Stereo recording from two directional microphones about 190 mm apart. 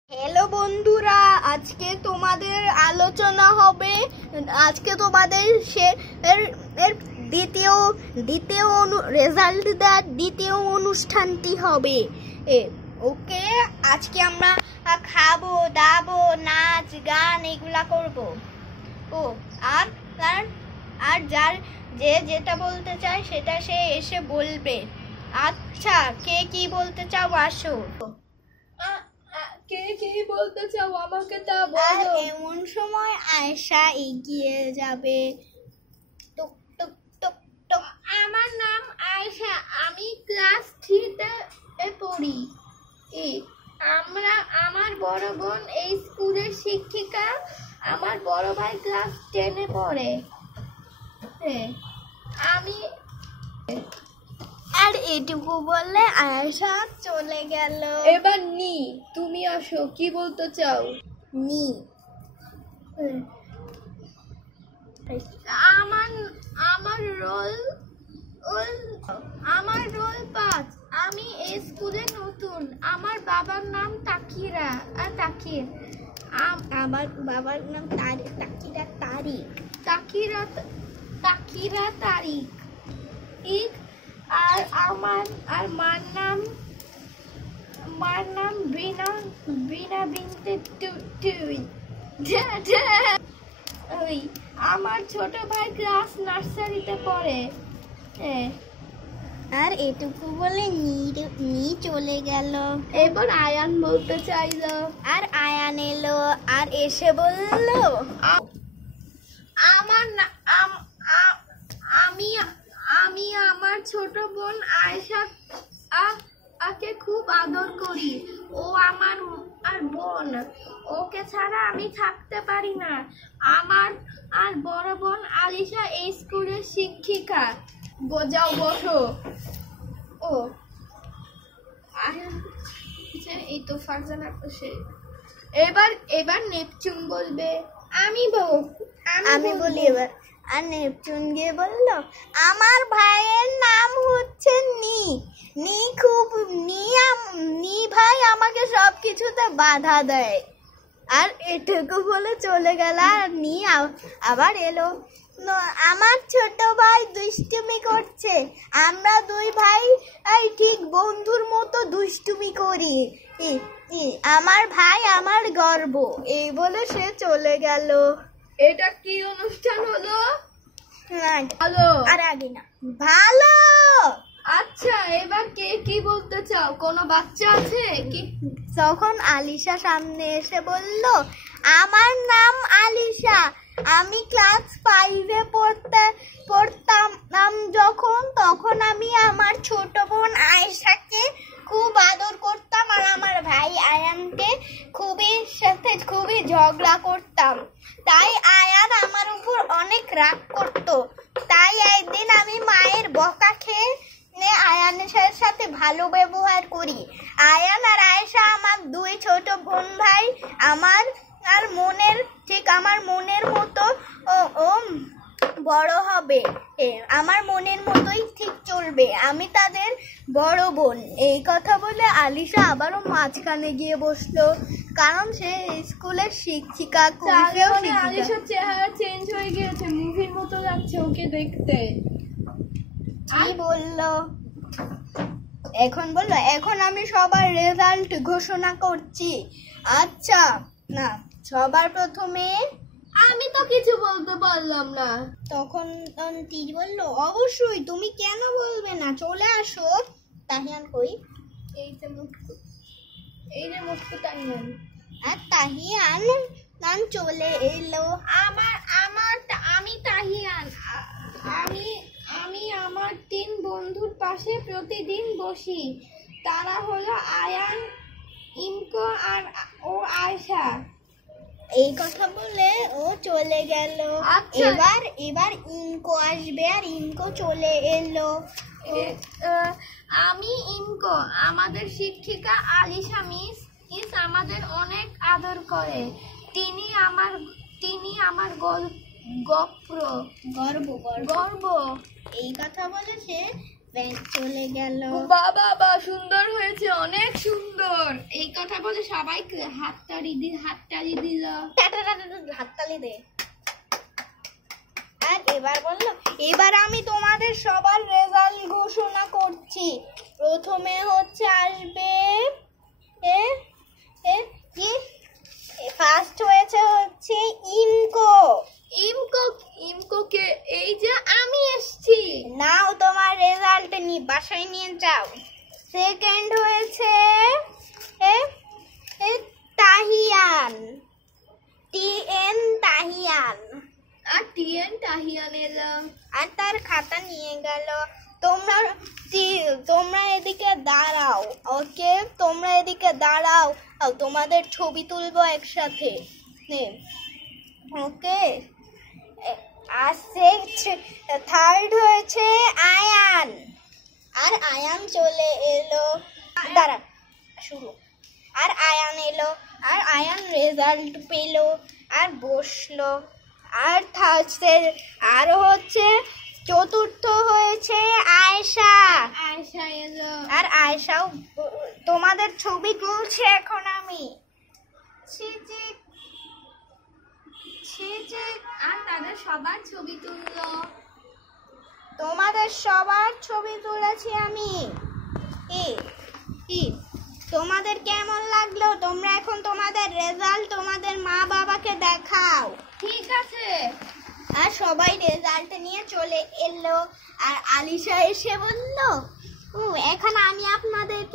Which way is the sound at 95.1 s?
35° right (ahead or behind).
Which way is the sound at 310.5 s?
40° right (ahead or behind).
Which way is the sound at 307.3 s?
15° right (ahead or behind).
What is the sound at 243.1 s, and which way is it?
A woman's voice, 30° right (ahead or behind).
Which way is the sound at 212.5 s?
10° right (ahead or behind).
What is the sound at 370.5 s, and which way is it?
A woman's voice, 10° right (ahead or behind).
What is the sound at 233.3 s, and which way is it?
A woman's voice, 25° right (ahead or behind).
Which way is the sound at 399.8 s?
35° right (ahead or behind).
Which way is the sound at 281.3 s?
65° right (ahead or behind).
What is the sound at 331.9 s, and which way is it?
Child singing, 5° right (ahead or behind).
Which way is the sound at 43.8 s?
35° right (ahead or behind).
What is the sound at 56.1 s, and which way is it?
Child singing, 20° right (ahead or behind).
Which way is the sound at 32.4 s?
35° right (ahead or behind).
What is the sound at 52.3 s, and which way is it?
A child's voice, 40° right (ahead or behind).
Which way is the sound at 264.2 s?
30° right (ahead or behind).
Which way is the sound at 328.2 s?
10° right (ahead or behind).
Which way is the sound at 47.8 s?
40° right (ahead or behind).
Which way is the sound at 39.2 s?
35° right (ahead or behind).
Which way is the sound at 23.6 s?
5° left (ahead or behind).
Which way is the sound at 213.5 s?
15° right (ahead or behind).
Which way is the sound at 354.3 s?
20° right (ahead or behind).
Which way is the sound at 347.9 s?
20° right (ahead or behind).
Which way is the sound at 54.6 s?
Centre (ahead or behind).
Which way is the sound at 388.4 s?
20° right (ahead or behind).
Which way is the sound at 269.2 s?
30° right (ahead or behind).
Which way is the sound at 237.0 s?
15° right (ahead or behind).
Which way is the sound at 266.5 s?
30° right (ahead or behind).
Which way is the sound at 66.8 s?
65° right (ahead or behind).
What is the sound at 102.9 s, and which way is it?
A child's voice, 45° right (ahead or behind).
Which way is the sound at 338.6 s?
25° right (ahead or behind).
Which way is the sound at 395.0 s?
55° right (ahead or behind).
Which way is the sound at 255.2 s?
20° right (ahead or behind).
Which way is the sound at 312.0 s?
65° right (ahead or behind).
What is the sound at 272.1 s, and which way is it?
A child's voice, 40° right (ahead or behind).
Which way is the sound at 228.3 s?
45° right (ahead or behind).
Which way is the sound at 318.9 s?
55° right (ahead or behind).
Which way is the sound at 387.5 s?
Centre (ahead or behind).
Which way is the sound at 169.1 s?
40° right (ahead or behind).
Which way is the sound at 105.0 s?
10° right (ahead or behind).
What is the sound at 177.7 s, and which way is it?
Speech, 45° right (ahead or behind).